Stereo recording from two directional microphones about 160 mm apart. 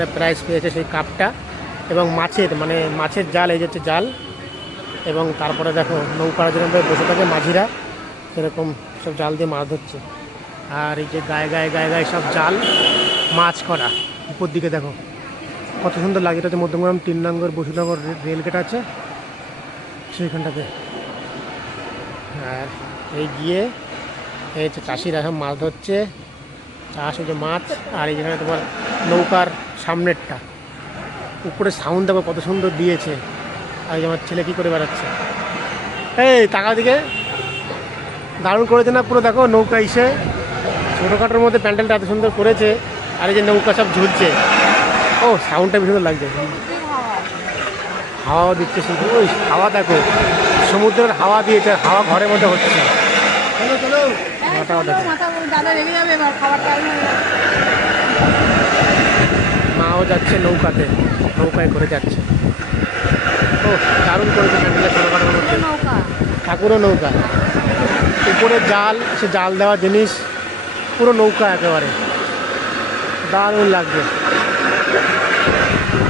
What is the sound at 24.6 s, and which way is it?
Speech, 5° left (ahead or behind).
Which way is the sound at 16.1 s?
10° right (ahead or behind).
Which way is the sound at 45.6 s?
5° left (ahead or behind).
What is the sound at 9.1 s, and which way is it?
Speech, 15° left (ahead or behind).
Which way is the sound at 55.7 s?
25° right (ahead or behind).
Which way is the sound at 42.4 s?
10° left (ahead or behind).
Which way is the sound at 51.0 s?
10° right (ahead or behind).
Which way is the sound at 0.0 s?
5° left (ahead or behind).